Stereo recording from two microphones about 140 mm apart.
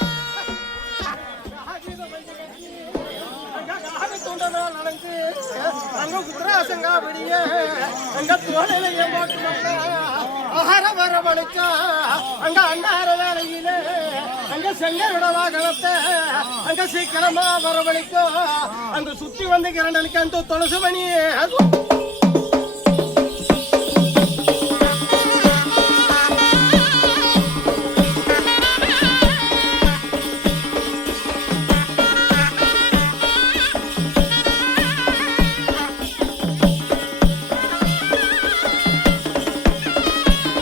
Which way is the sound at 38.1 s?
40° left (ahead or behind).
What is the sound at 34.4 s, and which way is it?
Music, 15° left (ahead or behind).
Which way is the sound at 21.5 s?
15° right (ahead or behind).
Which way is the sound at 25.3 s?
55° left (ahead or behind).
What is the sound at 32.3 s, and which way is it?
Music, 80° left.